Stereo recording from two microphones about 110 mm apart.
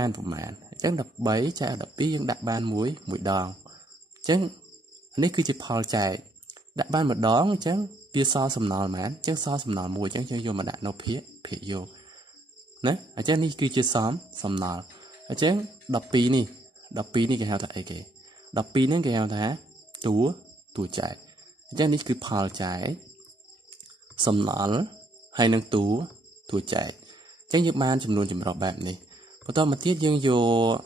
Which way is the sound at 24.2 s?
45° right (ahead or behind).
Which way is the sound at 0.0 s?
35° right (ahead or behind).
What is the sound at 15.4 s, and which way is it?
Speech, 45° right (ahead or behind).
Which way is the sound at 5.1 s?
40° right (ahead or behind).